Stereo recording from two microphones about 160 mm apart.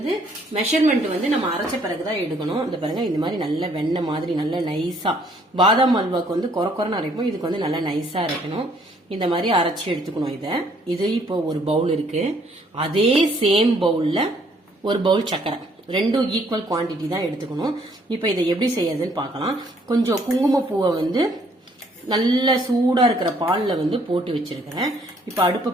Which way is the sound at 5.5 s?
30° right (ahead or behind).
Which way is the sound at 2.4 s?
25° right (ahead or behind).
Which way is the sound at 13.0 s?
35° right (ahead or behind).